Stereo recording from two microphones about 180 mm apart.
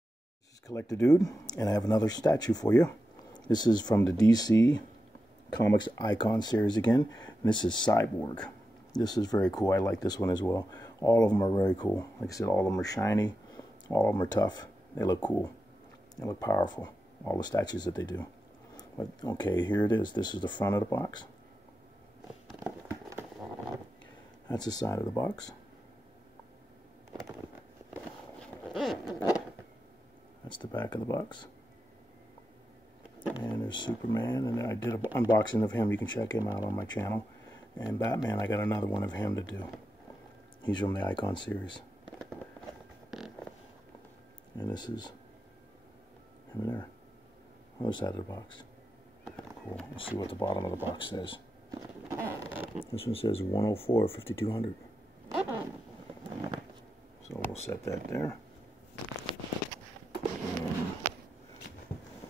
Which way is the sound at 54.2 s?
30° left (ahead or behind).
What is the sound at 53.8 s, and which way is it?
Speech, 15° left (ahead or behind).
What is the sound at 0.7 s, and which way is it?
Speech, 20° left (ahead or behind).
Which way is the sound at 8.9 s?
20° left (ahead or behind).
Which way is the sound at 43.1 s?
Centre (ahead or behind).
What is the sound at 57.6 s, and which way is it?
Speech, 15° left (ahead or behind).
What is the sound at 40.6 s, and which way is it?
Speech, 25° left (ahead or behind).